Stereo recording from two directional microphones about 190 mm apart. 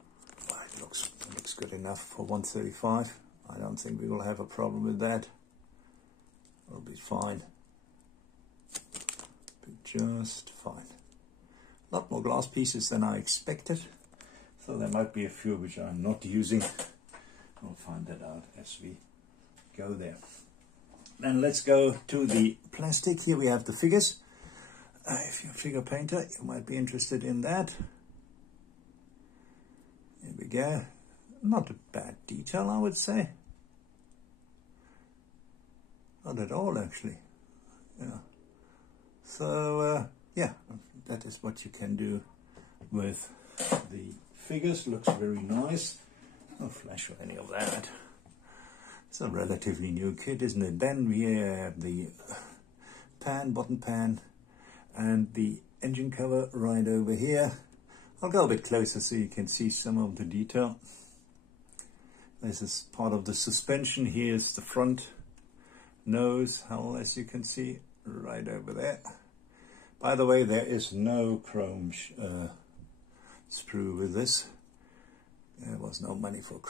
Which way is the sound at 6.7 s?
20° right (ahead or behind).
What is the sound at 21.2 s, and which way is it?
Speech, 45° right (ahead or behind).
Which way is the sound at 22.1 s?
20° right (ahead or behind).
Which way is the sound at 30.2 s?
15° right (ahead or behind).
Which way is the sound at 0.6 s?
20° right (ahead or behind).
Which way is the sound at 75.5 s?
15° right (ahead or behind).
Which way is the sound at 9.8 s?
20° right (ahead or behind).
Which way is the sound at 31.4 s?
10° right (ahead or behind).